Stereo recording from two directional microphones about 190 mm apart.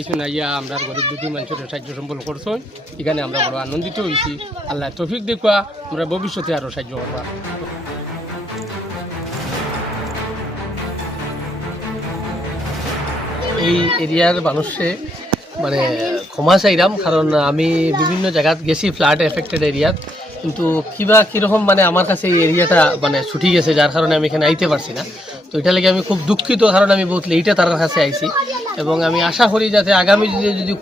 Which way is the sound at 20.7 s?
10° left (ahead or behind).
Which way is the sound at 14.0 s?
5° left (ahead or behind).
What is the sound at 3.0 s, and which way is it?
A man's voice, 5° left (ahead or behind).